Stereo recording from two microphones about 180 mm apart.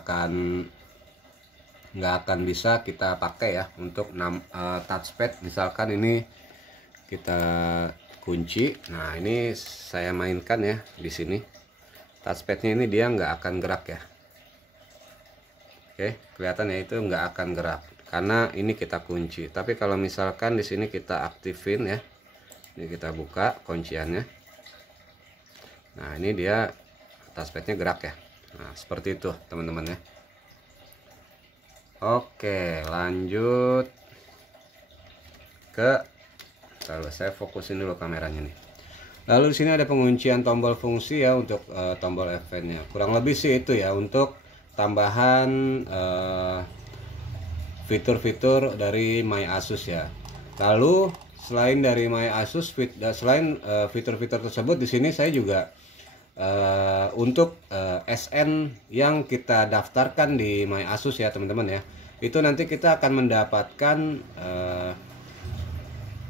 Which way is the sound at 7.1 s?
45° left (ahead or behind).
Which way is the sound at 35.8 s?
5° left (ahead or behind).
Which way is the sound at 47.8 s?
40° left (ahead or behind).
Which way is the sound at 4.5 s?
10° right (ahead or behind).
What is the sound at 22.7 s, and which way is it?
Speech, centre (ahead or behind).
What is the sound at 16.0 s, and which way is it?
Speech, 5° left (ahead or behind).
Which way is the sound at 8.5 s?
30° left (ahead or behind).